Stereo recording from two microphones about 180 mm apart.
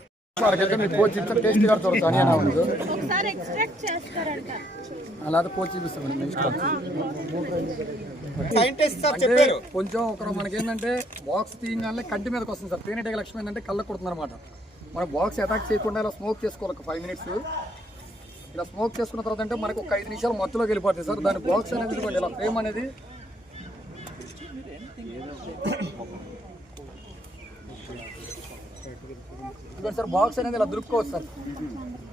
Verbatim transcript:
అలాగే కోచ్ చూపిస్తాం కొంచెం ఒక మనకి ఏంటంటే బాక్స్ తీయగానే కంటి మీదకి వస్తుంది సార్. తేనెటీగ లక్ష్యం ఏంటంటే కళ్ళకు కొడుతుంది అనమాట. మనం బాక్స్ అటాక్ చేయకుండా ఇలా స్మోక్ చేసుకోవాలి ఒక ఫైవ్ మినిట్స్. ఇలా స్మోక్ చేసుకున్న తర్వాత అంటే మనకు ఒక ఐదు నిమిషాలు మత్తులోకి వెళ్ళిపోతుంది సార్. దాని బాక్స్ అనేది ఇలా ఫ్రేమ్ అనేది సార్ బాక్స్ అనేది ఇలా దొరుకుకోవచ్చు సార్.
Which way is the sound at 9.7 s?
Centre (ahead or behind).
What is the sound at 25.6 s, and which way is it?
A man's voice, 70° right (ahead or behind).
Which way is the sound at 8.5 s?
35° left (ahead or behind).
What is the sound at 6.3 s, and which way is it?
Speech, 55° right (ahead or behind).